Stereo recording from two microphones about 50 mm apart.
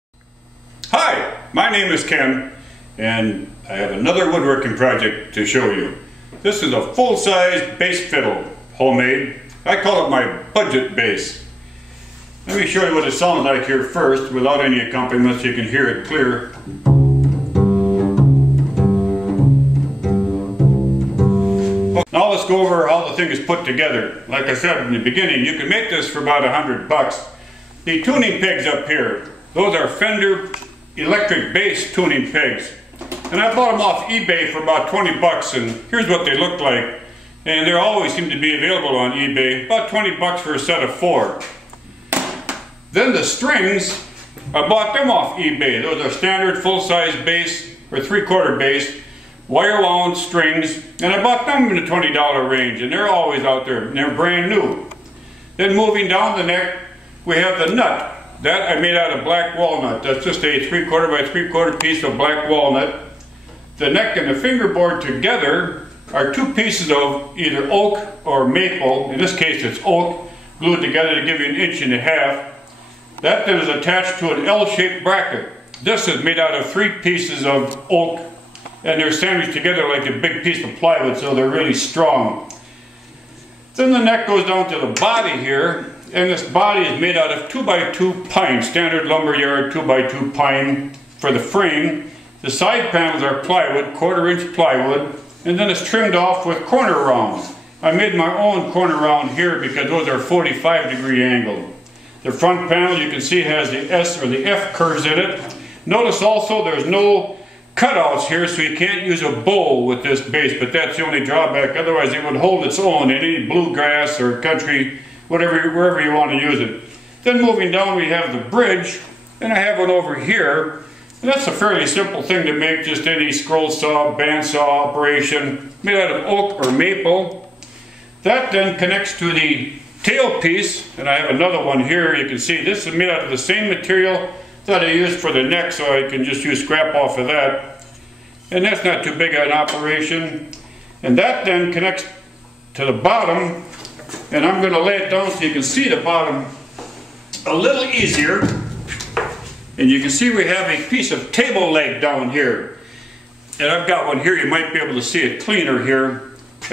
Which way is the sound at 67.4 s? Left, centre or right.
Centre.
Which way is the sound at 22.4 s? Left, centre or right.
Centre.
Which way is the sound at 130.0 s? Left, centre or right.
Centre.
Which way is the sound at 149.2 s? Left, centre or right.
Centre.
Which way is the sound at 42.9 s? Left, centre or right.
Centre.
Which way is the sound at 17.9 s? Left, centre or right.
Centre.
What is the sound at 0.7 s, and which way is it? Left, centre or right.
Speech, centre.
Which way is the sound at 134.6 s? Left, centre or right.
Centre.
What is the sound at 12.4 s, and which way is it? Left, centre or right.
Speech, centre.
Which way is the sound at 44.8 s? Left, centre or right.
Centre.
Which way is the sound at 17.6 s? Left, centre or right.
Right.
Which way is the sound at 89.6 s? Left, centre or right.
Centre.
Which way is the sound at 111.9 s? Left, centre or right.
Centre.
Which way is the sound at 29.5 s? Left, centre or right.
Centre.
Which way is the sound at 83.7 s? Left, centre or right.
Centre.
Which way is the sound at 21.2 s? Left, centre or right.
Centre.